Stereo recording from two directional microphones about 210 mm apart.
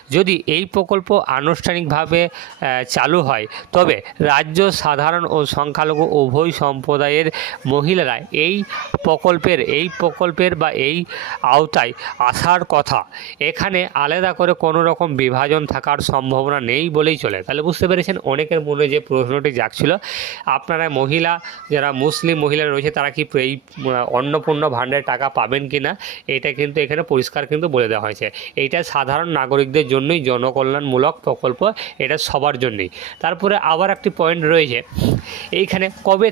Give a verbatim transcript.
যদি এই প্রকল্প আনুষ্ঠানিকভাবে চালু হয় তবে রাজ্য সাধারণ ও সংখ্যালঘু উভয় সম্প্রদায়ের মহিলারা এই প্রকল্পের এই প্রকল্পের বা এই আওতায় আসার কথা। এখানে আলাদা করে কোনো রকম বিভাজন থাকার সম্ভাবনা নেই বলেই চলে। তাহলে বুঝতে পেরেছেন অনেকের মনে যে প্রশ্নটি জাগছিল, আপনারা মহিলা যারা মুসলিম মহিলা রয়েছে তারা কি এই অন্নপূর্ণা ভাণ্ডারের টাকা পাবেন কি না, এটা কিন্তু এখানে পরিষ্কার কিন্তু বলে দেওয়া হয়েছে। এইটা সাধারণ নাগরিকদের জন্যই জনকল্যাণমূলক প্রকল্প, এটা সবার জন্যই। তারপরে আবার একটি পয়েন্ট রয়েছে এইখানে, কবে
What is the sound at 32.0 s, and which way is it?
Speech, 35° right (ahead or behind).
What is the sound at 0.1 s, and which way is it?
Speech, 45° right (ahead or behind).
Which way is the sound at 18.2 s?
30° right (ahead or behind).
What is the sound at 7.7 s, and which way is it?
Speech, 35° right (ahead or behind).